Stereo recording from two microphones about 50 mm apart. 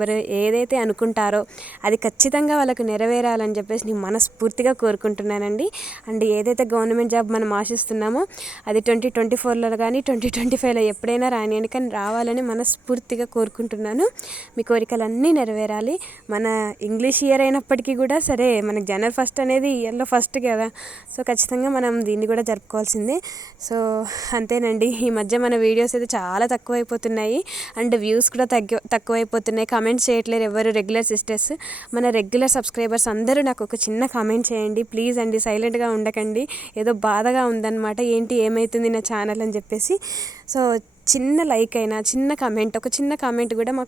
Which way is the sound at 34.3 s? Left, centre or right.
Right.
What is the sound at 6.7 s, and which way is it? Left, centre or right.
A woman's voice, right.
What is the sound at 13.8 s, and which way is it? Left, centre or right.
A woman's voice, right.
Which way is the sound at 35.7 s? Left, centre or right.
Centre.